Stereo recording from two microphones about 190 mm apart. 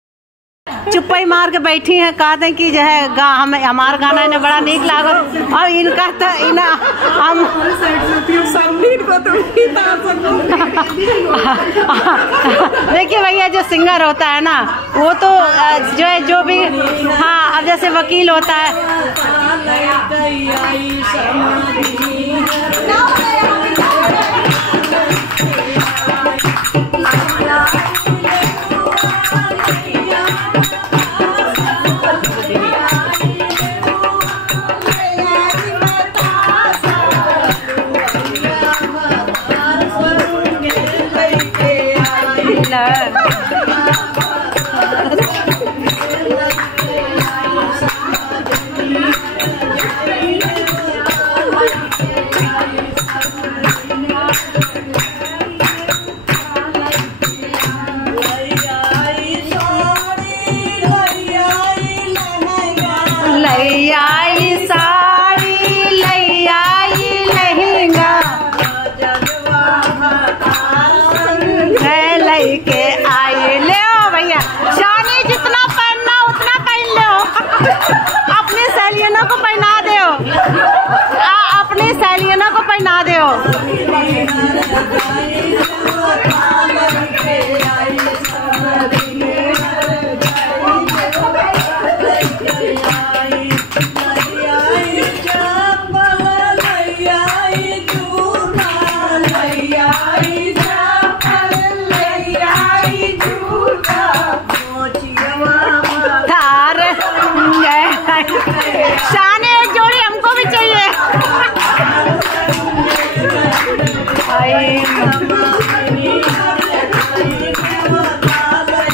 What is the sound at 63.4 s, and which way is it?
Music, centre (ahead or behind).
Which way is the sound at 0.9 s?
10° right (ahead or behind).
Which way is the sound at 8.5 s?
40° right (ahead or behind).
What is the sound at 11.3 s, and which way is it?
A woman's voice, 5° right (ahead or behind).